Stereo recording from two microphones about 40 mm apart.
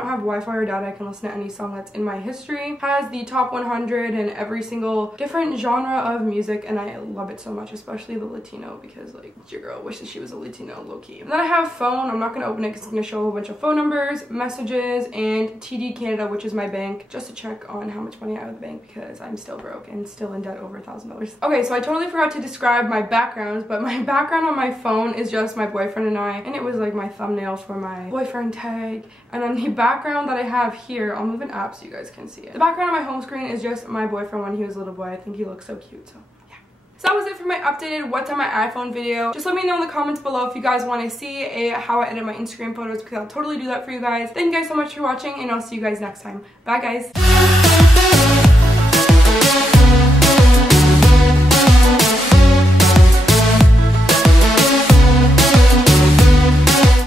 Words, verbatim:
I have Wi-Fi or data, I can listen to any song that's in my history. Has the top one hundred and every single different genre of music, and I love it so much, especially the Latino, because like your girl wishes she was a Latino, low-key. And then I have phone. I'm not gonna open it because it's gonna show a whole bunch of phone numbers, messages, and T D Canada, which is my bank, just to check on how much money I have at the bank because I'm still broke and still in debt over a thousand dollars. Okay, so I totally forgot to describe my backgrounds, but my background on my phone is just my boyfriend and I, and it was like my thumbnail for my boyfriend tag. And then the background that I have here, I'll move an app so you guys can see it. The background on my home screen is just my boyfriend when he was a little boy. I think he looks so cute, so yeah. So that was it for my updated what's on my iPhone video. Just let me know in the comments below if you guys want to see a how I edit my Instagram photos, because I'll totally do that for you guys. Thank you guys so much for watching, and I'll see you guys next time. Bye guys.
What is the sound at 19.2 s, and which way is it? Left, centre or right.
A woman's voice, centre.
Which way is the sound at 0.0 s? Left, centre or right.
Centre.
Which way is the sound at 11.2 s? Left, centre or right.
Centre.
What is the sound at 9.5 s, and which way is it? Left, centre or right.
A woman's voice, centre.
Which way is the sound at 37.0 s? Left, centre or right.
Centre.